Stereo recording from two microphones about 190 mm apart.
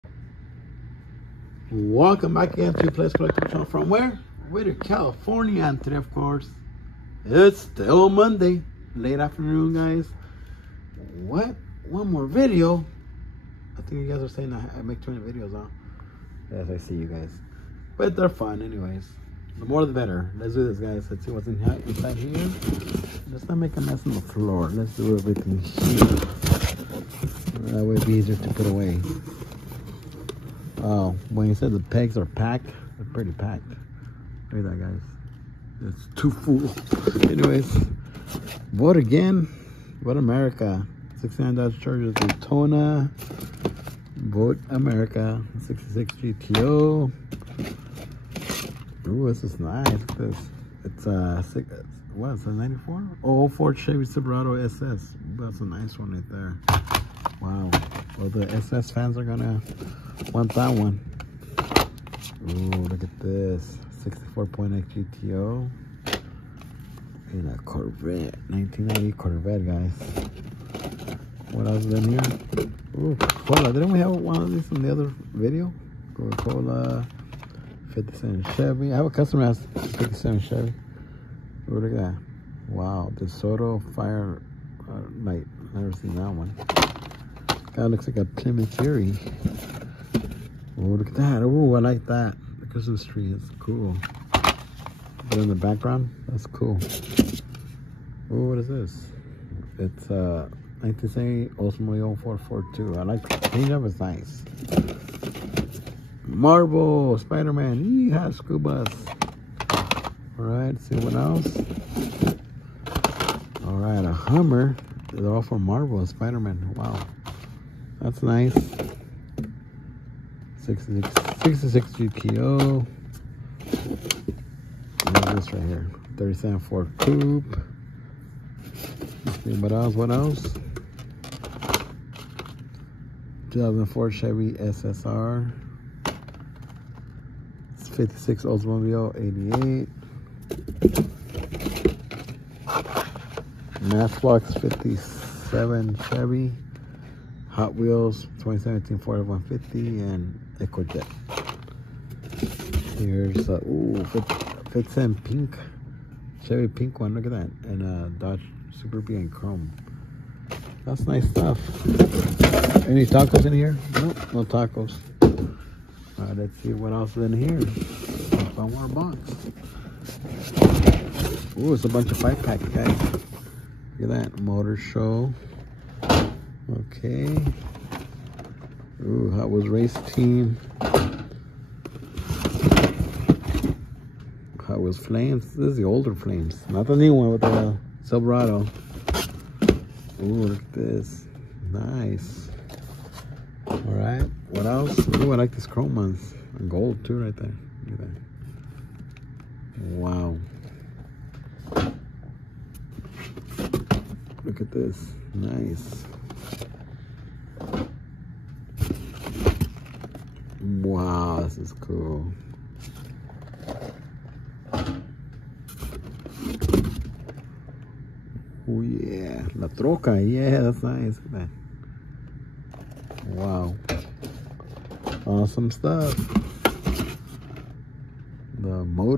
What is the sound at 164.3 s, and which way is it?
Speech, 30° right (ahead or behind).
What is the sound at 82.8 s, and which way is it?
Speech, 15° right (ahead or behind).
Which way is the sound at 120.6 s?
5° left (ahead or behind).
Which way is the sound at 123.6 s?
55° right (ahead or behind).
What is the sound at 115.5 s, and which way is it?
Speech, 15° right (ahead or behind).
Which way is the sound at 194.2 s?
Centre (ahead or behind).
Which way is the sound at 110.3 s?
15° right (ahead or behind).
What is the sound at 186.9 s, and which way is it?
Speech, 35° right (ahead or behind).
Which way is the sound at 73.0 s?
Centre (ahead or behind).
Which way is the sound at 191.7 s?
15° right (ahead or behind).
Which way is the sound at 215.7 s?
Centre (ahead or behind).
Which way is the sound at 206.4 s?
Centre (ahead or behind).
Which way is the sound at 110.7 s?
Centre (ahead or behind).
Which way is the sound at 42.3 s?
25° right (ahead or behind).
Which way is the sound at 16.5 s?
10° right (ahead or behind).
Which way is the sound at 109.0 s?
Centre (ahead or behind).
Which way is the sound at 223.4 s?
Centre (ahead or behind).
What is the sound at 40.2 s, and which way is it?
Speech, 15° right (ahead or behind).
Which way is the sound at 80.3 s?
30° right (ahead or behind).